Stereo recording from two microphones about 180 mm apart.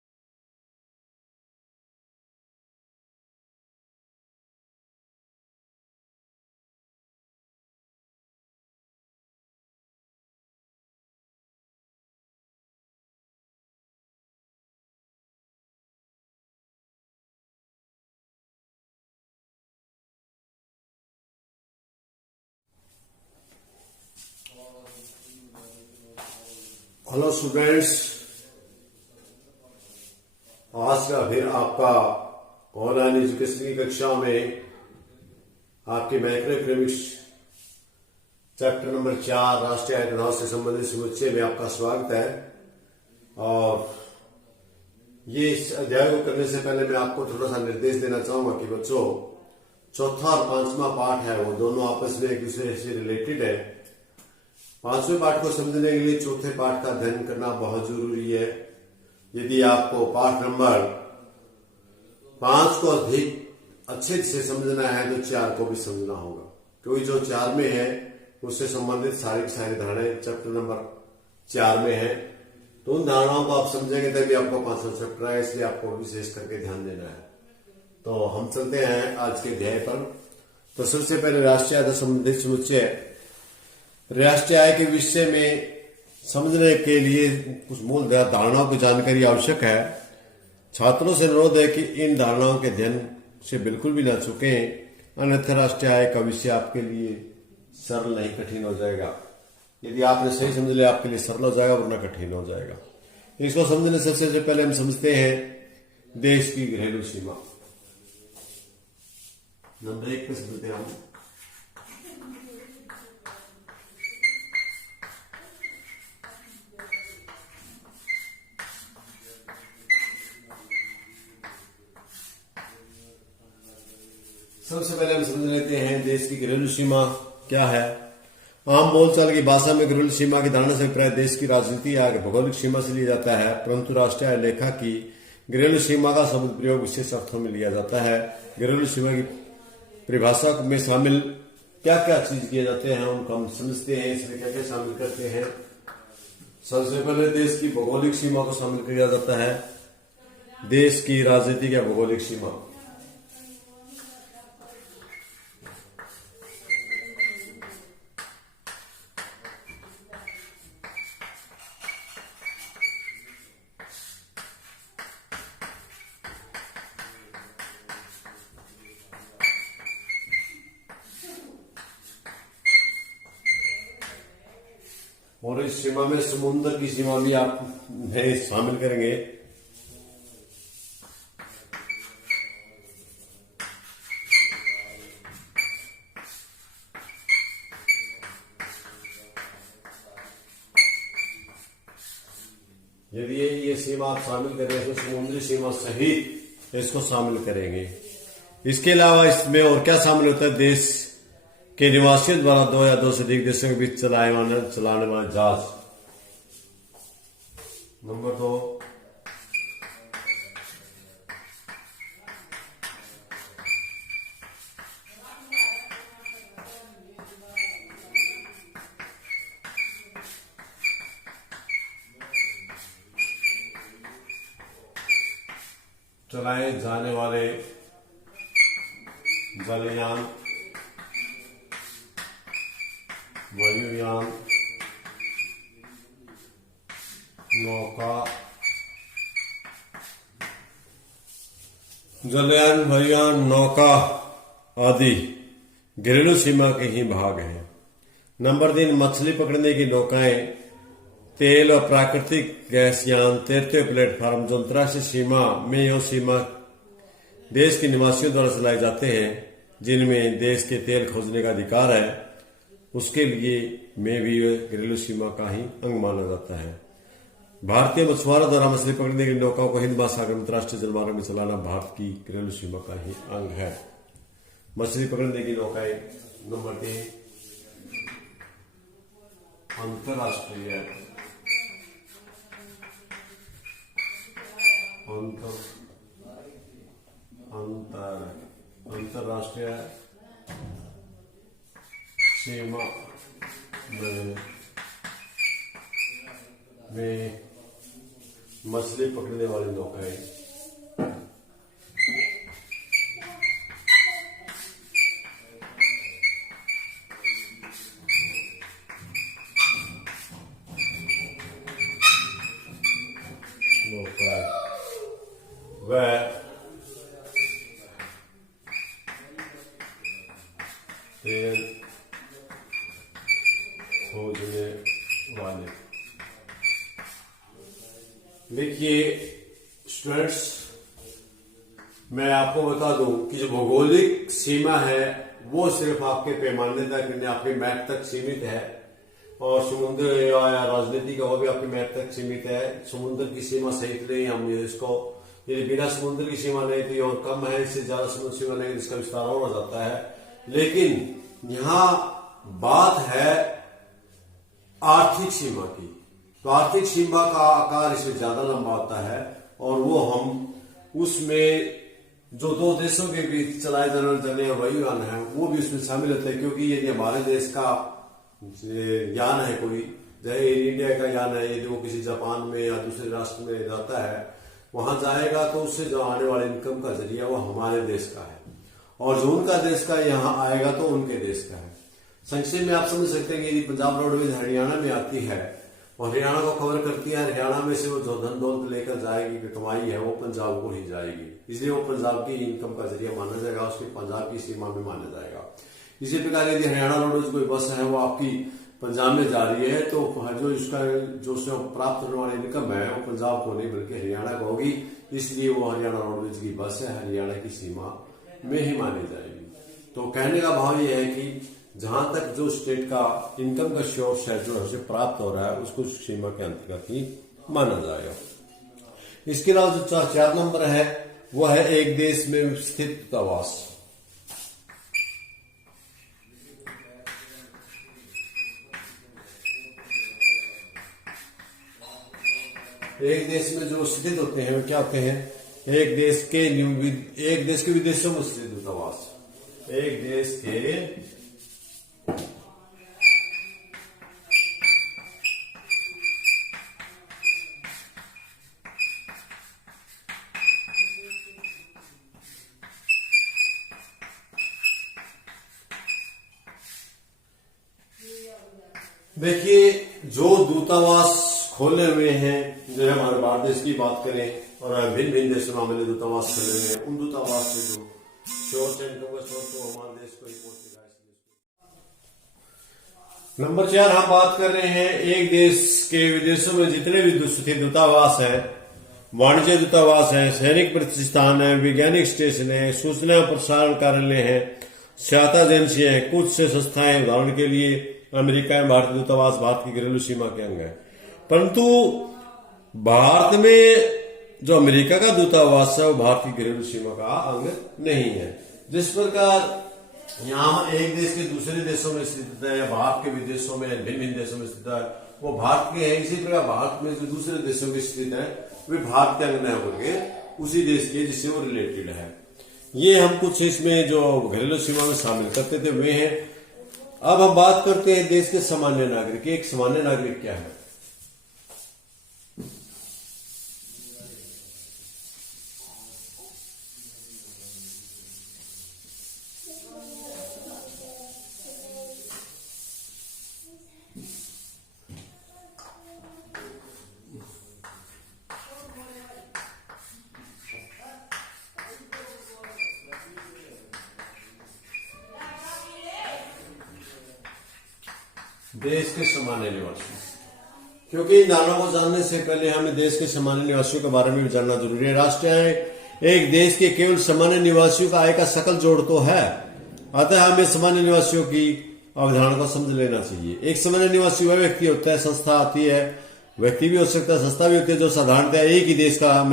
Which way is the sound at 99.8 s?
20° left (ahead or behind).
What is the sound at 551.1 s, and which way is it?
A man's voice, 30° left (ahead or behind).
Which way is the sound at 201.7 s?
55° left (ahead or behind).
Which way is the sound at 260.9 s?
50° left (ahead or behind).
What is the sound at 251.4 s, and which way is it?
Speech, 55° left (ahead or behind).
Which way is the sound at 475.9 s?
55° left (ahead or behind).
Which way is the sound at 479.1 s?
45° left (ahead or behind).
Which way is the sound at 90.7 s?
45° left (ahead or behind).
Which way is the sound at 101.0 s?
45° left (ahead or behind).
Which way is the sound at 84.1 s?
35° left (ahead or behind).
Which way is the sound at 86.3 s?
40° left (ahead or behind).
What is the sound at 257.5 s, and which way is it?
A man's voice, 55° left (ahead or behind).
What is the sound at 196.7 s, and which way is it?
A man's voice, 45° left (ahead or behind).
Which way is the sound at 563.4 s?
40° left (ahead or behind).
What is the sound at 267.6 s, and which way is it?
A man's voice, 55° left (ahead or behind).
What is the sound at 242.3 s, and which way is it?
Speech, 40° left (ahead or behind).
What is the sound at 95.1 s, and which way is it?
A man's voice, 50° left (ahead or behind).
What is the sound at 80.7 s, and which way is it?
A man's voice, 15° left (ahead or behind).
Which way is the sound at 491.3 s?
45° left (ahead or behind).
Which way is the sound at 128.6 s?
45° left (ahead or behind).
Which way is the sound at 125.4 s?
35° left (ahead or behind).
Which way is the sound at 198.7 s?
50° left (ahead or behind).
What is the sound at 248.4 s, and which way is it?
Speech, 50° left (ahead or behind).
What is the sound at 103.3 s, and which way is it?
A man's voice, 45° left (ahead or behind).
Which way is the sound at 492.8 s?
55° left (ahead or behind).